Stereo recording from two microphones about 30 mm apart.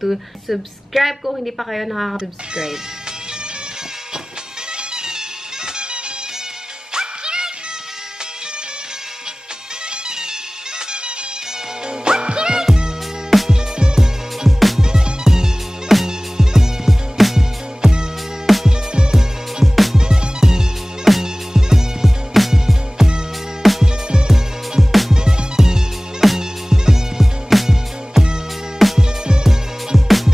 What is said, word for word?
to subscribe kung hindi pa kayo nakaka-subscribe.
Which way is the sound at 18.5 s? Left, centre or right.
Centre.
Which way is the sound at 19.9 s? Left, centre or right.
Centre.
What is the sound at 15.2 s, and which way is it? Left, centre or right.
Music, centre.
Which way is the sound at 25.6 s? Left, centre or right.
Centre.